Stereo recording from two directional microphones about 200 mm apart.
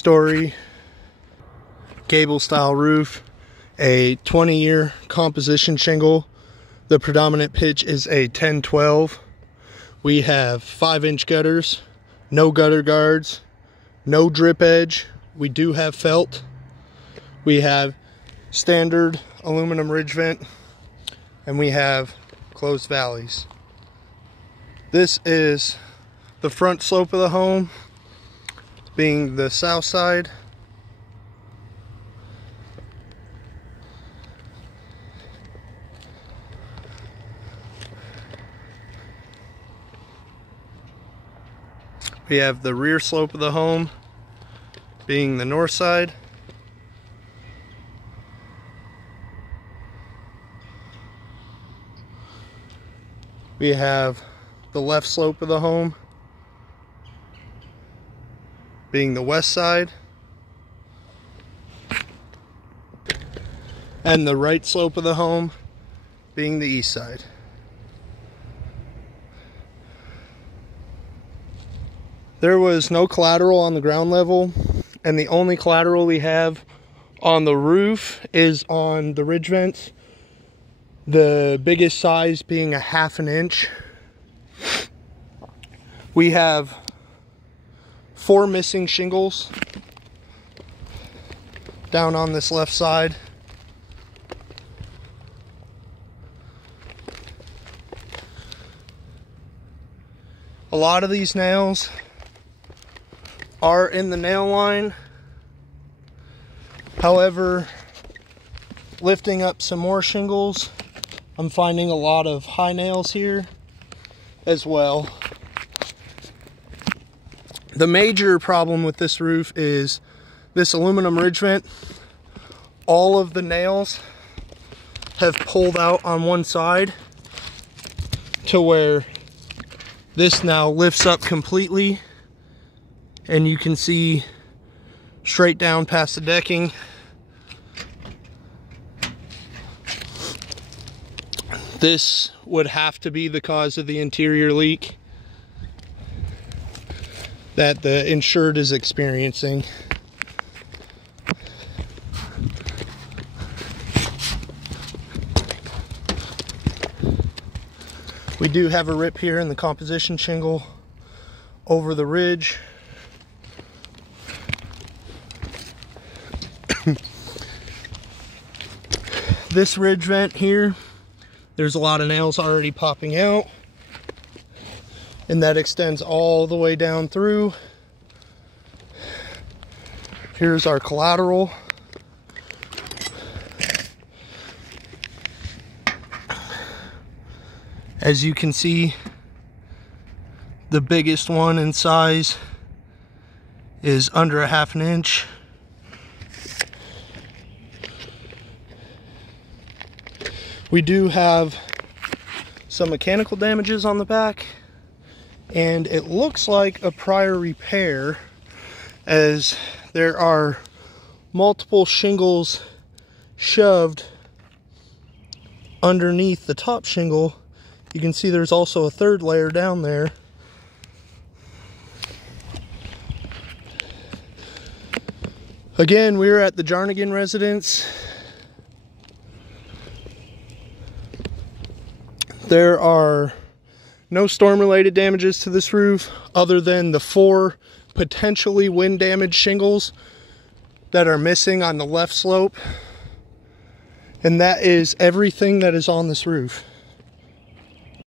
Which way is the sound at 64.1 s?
25° left (ahead or behind).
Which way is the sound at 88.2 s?
15° left (ahead or behind).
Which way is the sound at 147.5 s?
40° left (ahead or behind).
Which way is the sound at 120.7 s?
25° left (ahead or behind).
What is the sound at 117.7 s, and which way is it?
Speech, 15° left (ahead or behind).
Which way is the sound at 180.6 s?
10° left (ahead or behind).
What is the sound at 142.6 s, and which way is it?
Speech, 35° left (ahead or behind).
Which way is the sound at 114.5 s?
20° left (ahead or behind).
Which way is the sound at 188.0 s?
15° left (ahead or behind).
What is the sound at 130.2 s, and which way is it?
Speech, 25° left (ahead or behind).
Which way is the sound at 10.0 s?
25° left (ahead or behind).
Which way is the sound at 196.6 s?
20° left (ahead or behind).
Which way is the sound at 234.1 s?
5° left (ahead or behind).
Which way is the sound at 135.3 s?
10° left (ahead or behind).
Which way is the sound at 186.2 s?
15° left (ahead or behind).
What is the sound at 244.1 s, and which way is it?
Speech, 15° left (ahead or behind).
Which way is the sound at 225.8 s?
25° left (ahead or behind).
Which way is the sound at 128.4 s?
30° left (ahead or behind).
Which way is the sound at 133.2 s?
20° left (ahead or behind).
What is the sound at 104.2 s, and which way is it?
Speech, 15° left (ahead or behind).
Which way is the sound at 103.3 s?
10° left (ahead or behind).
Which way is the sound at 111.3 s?
30° left (ahead or behind).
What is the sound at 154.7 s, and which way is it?
Clip-clop, 20° right (ahead or behind).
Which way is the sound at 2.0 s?
20° left (ahead or behind).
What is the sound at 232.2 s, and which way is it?
Speech, 15° left (ahead or behind).